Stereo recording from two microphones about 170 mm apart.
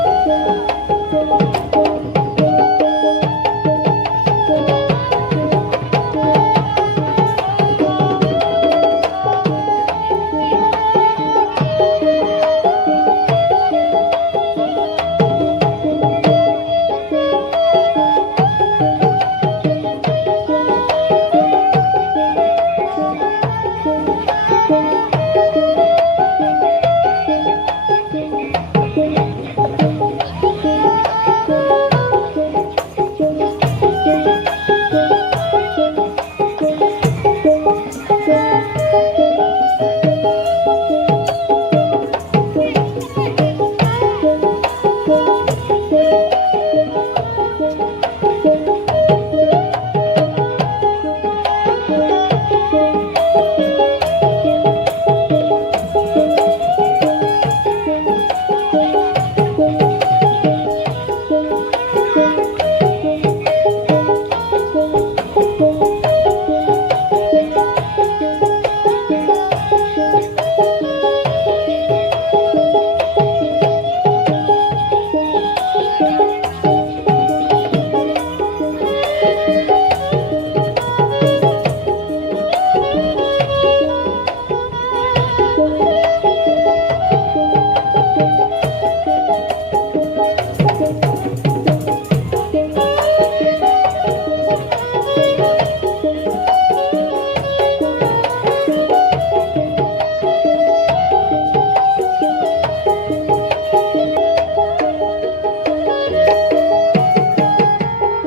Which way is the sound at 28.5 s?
40° right (ahead or behind).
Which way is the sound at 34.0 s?
30° right (ahead or behind).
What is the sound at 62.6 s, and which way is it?
Music, 50° right (ahead or behind).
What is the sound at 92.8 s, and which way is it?
Music, 45° right (ahead or behind).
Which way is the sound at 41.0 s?
45° right (ahead or behind).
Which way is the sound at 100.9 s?
50° right (ahead or behind).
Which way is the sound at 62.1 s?
40° right (ahead or behind).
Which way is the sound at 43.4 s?
40° right (ahead or behind).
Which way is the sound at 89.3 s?
45° right (ahead or behind).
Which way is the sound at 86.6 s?
50° right (ahead or behind).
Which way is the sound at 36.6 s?
40° right (ahead or behind).